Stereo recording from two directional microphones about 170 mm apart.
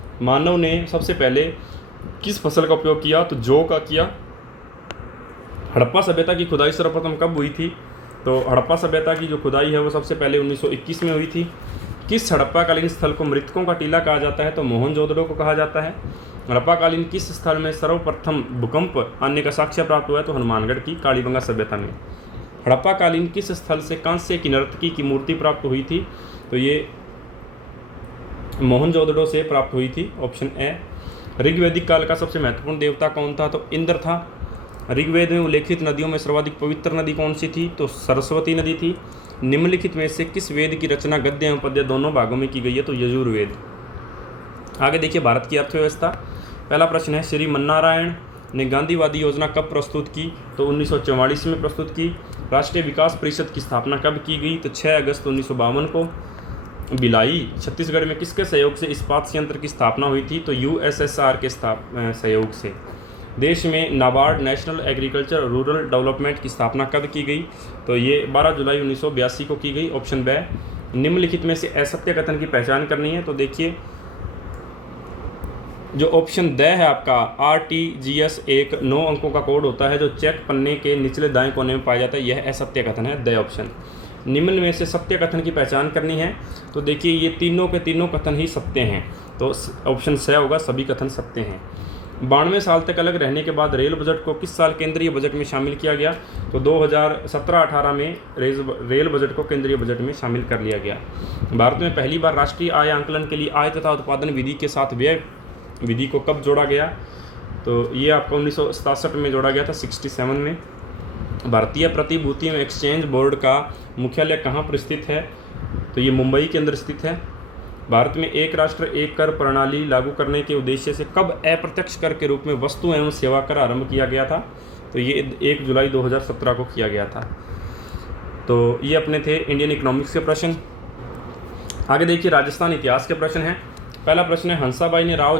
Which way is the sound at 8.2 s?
25° left (ahead or behind).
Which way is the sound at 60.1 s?
20° left (ahead or behind).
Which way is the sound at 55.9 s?
60° left (ahead or behind).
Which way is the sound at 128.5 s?
25° left (ahead or behind).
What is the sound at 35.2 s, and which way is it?
A man's voice, 25° left (ahead or behind).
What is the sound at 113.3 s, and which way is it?
Speech, 35° left (ahead or behind).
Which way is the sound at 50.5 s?
20° left (ahead or behind).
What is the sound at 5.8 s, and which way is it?
Speech, 25° left (ahead or behind).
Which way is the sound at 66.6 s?
35° left (ahead or behind).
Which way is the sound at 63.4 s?
30° left (ahead or behind).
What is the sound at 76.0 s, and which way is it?
Speech, 25° left (ahead or behind).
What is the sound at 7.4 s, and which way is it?
Speech, 10° left (ahead or behind).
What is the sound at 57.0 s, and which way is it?
Speech, 20° left (ahead or behind).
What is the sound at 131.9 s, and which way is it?
Speech, 25° left (ahead or behind).